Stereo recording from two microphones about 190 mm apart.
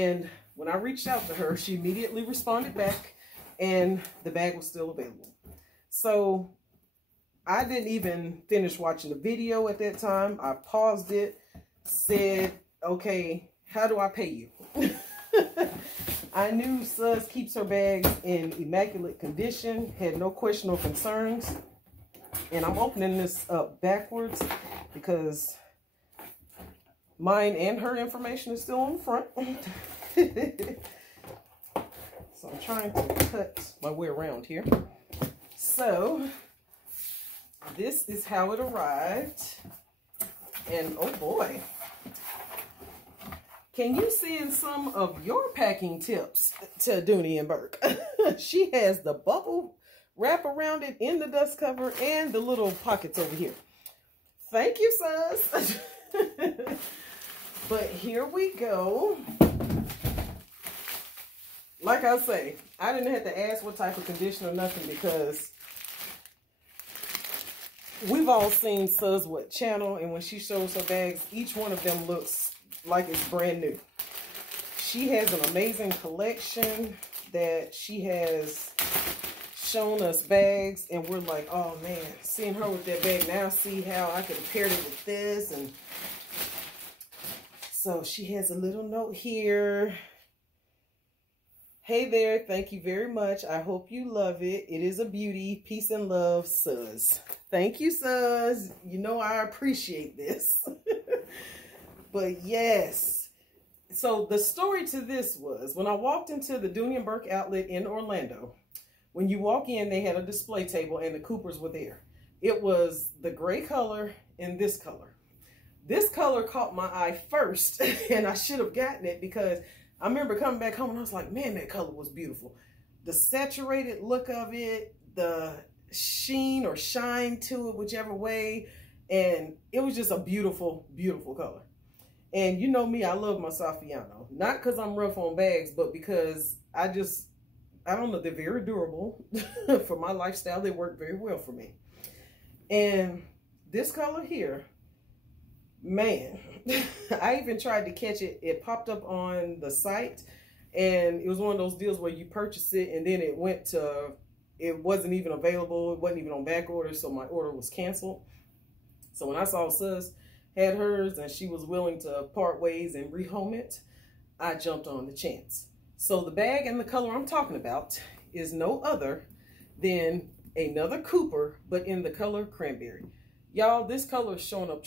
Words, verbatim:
And when I reached out to her, she immediately responded back, and the bag was still available. So I didn't even finish watching the video at that time. I paused it, said, okay, how do I pay you? I knew Suz keeps her bags in immaculate condition, had no question or concerns. And I'm opening this up backwards because mine and her information is still on the front. So I'm trying to cut my way around here. So this is how it arrived. And oh boy, can you send some of your packing tips to Dooney and Bourke? She has the bubble wrap around it in the dust cover and the little pockets over here. Thank you, Suz. But here we go. Like I say, I didn't have to ask what type of conditioner or nothing because we've all seen Suz what channel, and when she shows her bags, each one of them looks like it's brand new. She has an amazing collection that she has shown us bags, and we're like, oh man, seeing her with that bag now, see how I could have paired it with this. And so she has a little note here. Hey there, thank you very much. I hope you love it. It is a beauty. Peace and love, Suz. Thank you, Suz. You know I appreciate this. But yes. So the story to this was, when I walked into the Dooney and Bourke outlet in Orlando, when you walk in, they had a display table and the Coopers were there. It was the gray color and this color. This color caught my eye first, and I should have gotten it because I remember coming back home and I was like, man, that color was beautiful. The saturated look of it, the sheen or shine to it, whichever way. And it was just a beautiful, beautiful color. And you know me, I love my Saffiano. Not because I'm rough on bags, but because I just, I don't know, they're very durable. For my lifestyle, they work very well for me. And this color here, man, I even tried to catch it. It popped up on the site, and it was one of those deals where you purchase it and then it went to, it wasn't even available. It wasn't even on back order, so my order was canceled. So when I saw Suz had hers and she was willing to part ways and rehome it, I jumped on the chance. So the bag and the color I'm talking about is no other than another Cooper, but in the color cranberry. Y'all, this color is showing up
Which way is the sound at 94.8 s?
Centre (ahead or behind).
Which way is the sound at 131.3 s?
5° left (ahead or behind).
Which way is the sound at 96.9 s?
Centre (ahead or behind).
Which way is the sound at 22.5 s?
5° right (ahead or behind).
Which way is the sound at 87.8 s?
Centre (ahead or behind).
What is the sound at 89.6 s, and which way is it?
Speech, 15° right (ahead or behind).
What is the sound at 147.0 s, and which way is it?
Speech, 5° right (ahead or behind).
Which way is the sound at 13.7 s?
5° right (ahead or behind).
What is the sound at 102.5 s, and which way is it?
Speech, 15° right (ahead or behind).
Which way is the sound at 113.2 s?
Centre (ahead or behind).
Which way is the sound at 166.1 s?
Centre (ahead or behind).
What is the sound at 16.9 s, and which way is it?
Speech, centre (ahead or behind).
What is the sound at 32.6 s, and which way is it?
Speech, centre (ahead or behind).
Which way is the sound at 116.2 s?
10° right (ahead or behind).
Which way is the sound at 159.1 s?
Centre (ahead or behind).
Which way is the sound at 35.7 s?
Centre (ahead or behind).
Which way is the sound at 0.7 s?
5° right (ahead or behind).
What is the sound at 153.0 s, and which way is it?
Speech, 5° right (ahead or behind).